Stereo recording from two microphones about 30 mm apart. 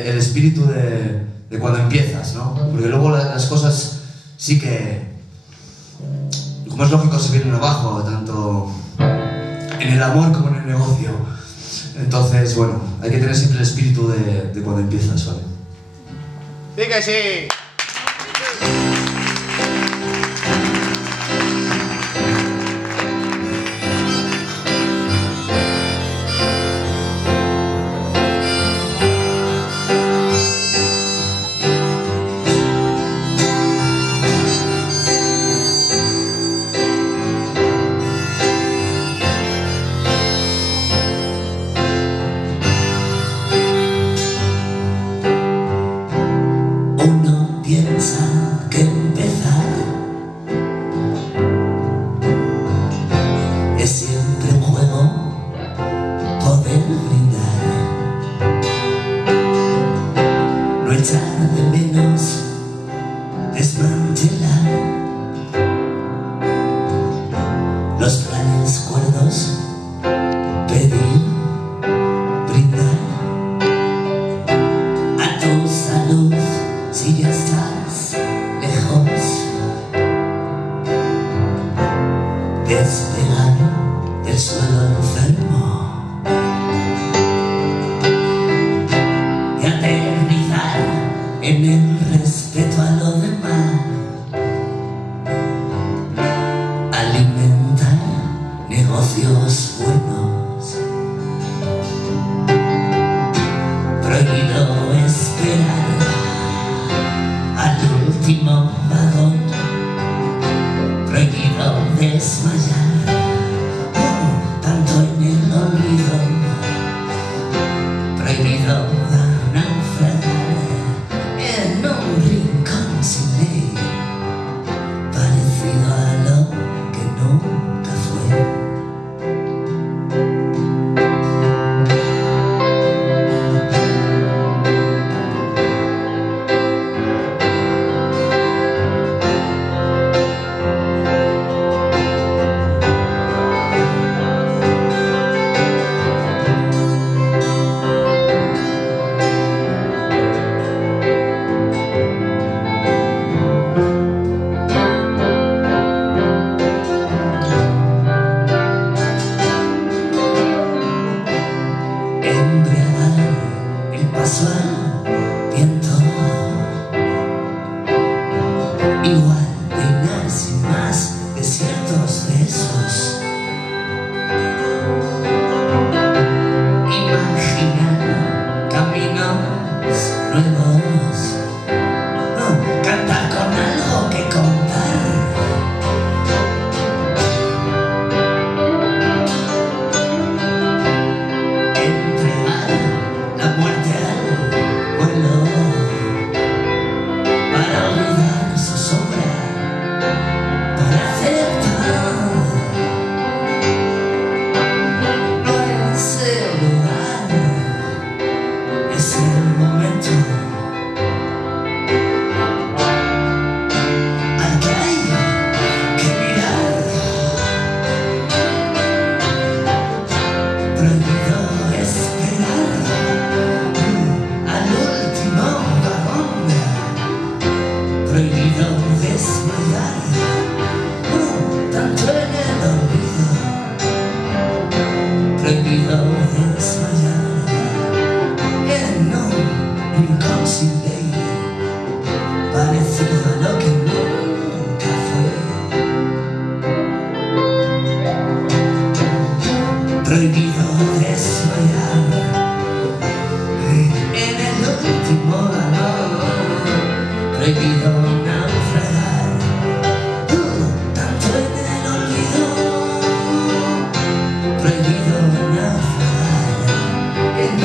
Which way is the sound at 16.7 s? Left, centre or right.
Left.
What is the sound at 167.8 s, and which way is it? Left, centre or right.
Music, centre.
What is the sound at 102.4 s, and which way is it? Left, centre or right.
Music, centre.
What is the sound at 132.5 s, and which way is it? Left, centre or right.
Music, centre.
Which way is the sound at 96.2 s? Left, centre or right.
Centre.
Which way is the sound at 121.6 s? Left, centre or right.
Centre.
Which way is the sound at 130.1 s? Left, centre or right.
Centre.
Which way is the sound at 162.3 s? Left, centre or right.
Centre.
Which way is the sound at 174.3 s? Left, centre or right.
Centre.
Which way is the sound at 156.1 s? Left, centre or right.
Centre.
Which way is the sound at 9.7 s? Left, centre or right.
Centre.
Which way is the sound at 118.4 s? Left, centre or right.
Centre.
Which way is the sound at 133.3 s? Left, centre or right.
Centre.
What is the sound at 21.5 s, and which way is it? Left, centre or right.
Music, centre.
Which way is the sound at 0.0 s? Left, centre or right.
Centre.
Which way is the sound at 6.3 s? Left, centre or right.
Centre.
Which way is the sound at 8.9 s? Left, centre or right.
Centre.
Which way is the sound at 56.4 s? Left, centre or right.
Centre.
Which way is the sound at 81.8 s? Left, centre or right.
Centre.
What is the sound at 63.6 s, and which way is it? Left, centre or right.
Music, centre.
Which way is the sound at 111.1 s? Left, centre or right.
Centre.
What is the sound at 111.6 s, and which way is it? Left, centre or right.
Music, centre.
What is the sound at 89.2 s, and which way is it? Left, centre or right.
Music, centre.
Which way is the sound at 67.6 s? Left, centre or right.
Centre.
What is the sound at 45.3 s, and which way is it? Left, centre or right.
Music, centre.